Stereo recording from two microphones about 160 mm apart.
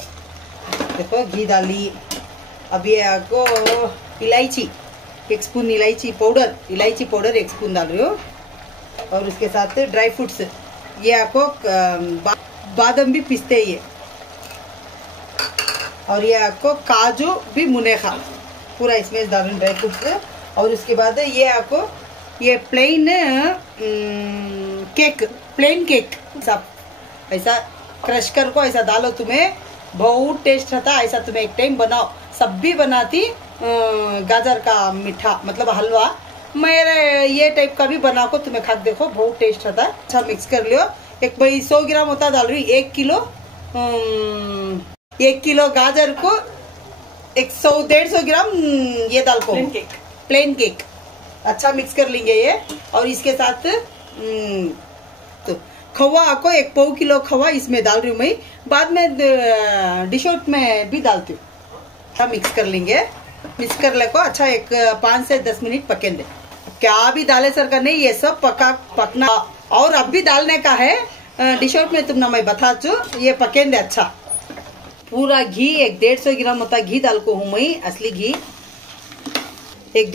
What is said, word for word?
देखो घी डाली। अब ये आपको इलायची एक स्पून इलायची पाउडर इलायची पाउडर एक स्पून डाल रही हो। और उसके साथ ड्राई फ्रूट्स, ये आपको बा, बादाम भी पिसते ही है। और ये आपको काजू भी मुनेखा पूरा इसमें डाल रही ड्राई फ्रूट्स। और उसके बाद ये आपको ये प्लेन केक प्लेन केक सब ऐसा क्रश कर को ऐसा डालो, तुम्हें बहुत टेस्ट रहता। ऐसा तुम्हें एक टाइम बनाओ। सब भी बनाती गाजर का मीठा मतलब हलवा, मेरे ये टाइप का भी बना को तुम्हें खा देखो, बहुत टेस्ट रहता है। अच्छा मिक्स कर लियो। एक भाई सौ ग्राम होता डाल रही, एक किलो एक किलो गाजर को एक सौ डेढ़ सौ ग्राम ये डाल को प्लेन केक प्लेन केक अच्छा मिक्स कर लेंगे ये। और इसके साथ तो खवा आपको एक पाव किलो खवा इसमें डाल रही हूँ मैं, बाद में डिश आउट में भी डालती हूँ। अच्छा मिक्स कर लेंगे। मिक्स कर ले को अच्छा एक पाँच से दस मिनट पकेंगे। क्या भी डाले सर का नहीं, ये सब पका पकना और अब भी डालने का है डिश आउट में, तुमने मैं बता चु ये पकेंगे। अच्छा पूरा घी एक डेढ़ सौ ग्राम होता घी डाल को हूँ मैं, असली घी। एक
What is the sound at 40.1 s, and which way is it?
A woman's voice, 75° left (ahead or behind).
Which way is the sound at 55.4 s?
70° left (ahead or behind).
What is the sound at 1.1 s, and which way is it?
Speech, 90° left.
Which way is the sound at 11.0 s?
60° left (ahead or behind).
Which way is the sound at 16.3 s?
70° left (ahead or behind).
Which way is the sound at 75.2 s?
55° left (ahead or behind).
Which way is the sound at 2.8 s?
90° left.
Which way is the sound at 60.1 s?
65° left (ahead or behind).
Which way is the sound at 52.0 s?
70° left (ahead or behind).